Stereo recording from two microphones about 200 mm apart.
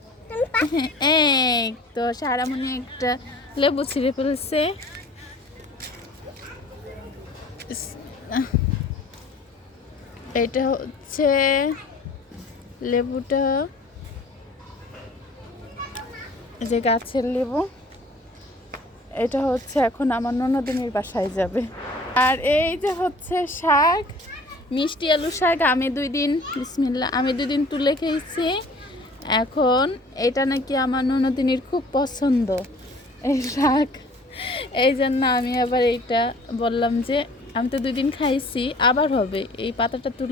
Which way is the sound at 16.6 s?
30° left (ahead or behind).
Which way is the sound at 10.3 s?
40° left (ahead or behind).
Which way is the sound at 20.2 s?
15° left (ahead or behind).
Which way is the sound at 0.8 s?
20° left (ahead or behind).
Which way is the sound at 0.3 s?
10° left (ahead or behind).